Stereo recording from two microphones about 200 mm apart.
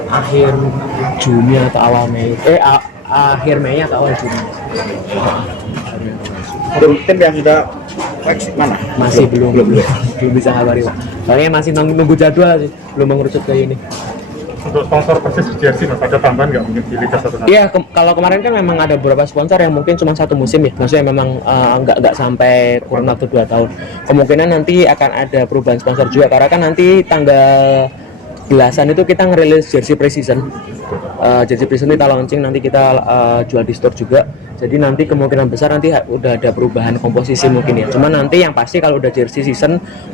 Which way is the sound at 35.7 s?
60° left (ahead or behind).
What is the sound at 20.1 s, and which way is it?
A man's voice, 50° left (ahead or behind).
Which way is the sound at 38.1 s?
60° left (ahead or behind).